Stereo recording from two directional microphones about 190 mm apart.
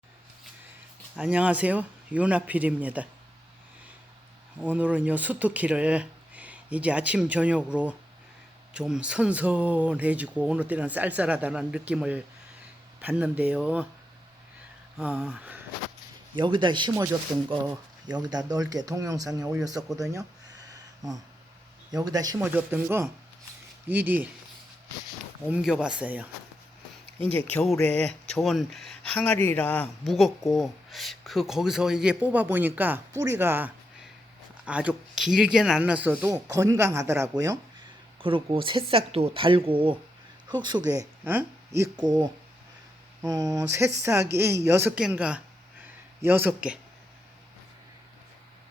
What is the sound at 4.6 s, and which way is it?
Speech, 10° right (ahead or behind).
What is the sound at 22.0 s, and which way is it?
Speech, 20° right (ahead or behind).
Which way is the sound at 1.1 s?
5° right (ahead or behind).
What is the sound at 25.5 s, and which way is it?
Speech, 5° right (ahead or behind).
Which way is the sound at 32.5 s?
10° right (ahead or behind).